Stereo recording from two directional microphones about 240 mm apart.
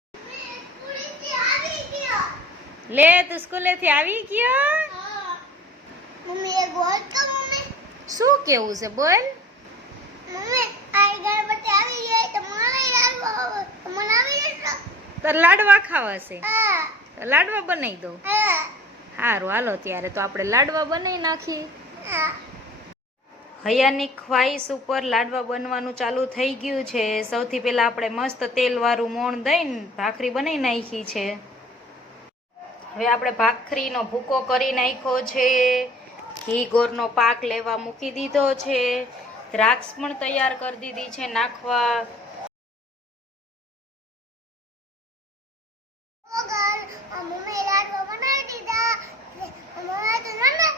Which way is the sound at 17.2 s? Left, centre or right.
Centre.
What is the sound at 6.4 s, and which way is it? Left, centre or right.
A woman's voice, centre.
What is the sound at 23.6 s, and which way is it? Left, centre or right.
A woman's voice, centre.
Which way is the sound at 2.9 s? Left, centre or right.
Centre.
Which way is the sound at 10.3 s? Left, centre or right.
Centre.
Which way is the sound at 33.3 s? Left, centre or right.
Centre.